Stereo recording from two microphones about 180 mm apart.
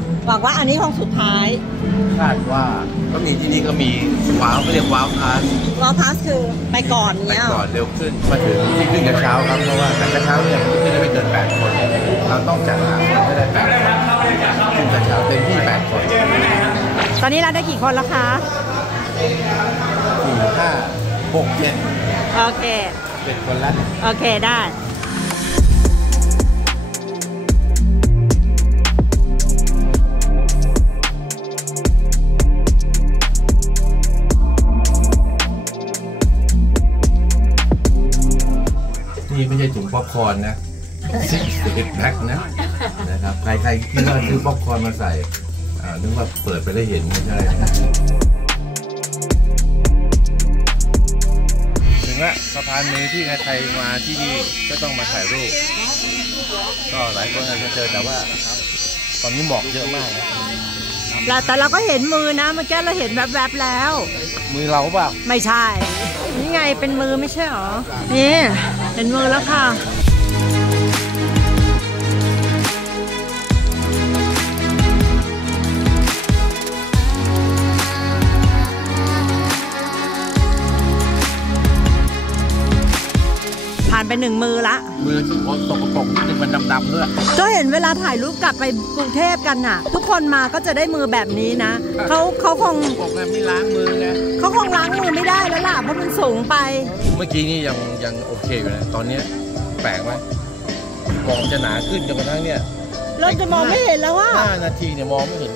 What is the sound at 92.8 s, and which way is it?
Speech, centre (ahead or behind).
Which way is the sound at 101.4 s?
5° left (ahead or behind).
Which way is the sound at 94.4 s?
10° right (ahead or behind).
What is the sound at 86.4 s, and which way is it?
Speech, 10° right (ahead or behind).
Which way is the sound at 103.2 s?
25° right (ahead or behind).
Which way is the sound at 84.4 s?
10° right (ahead or behind).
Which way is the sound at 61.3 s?
10° right (ahead or behind).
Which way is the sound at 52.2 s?
10° right (ahead or behind).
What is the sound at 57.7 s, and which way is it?
Speech, 10° right (ahead or behind).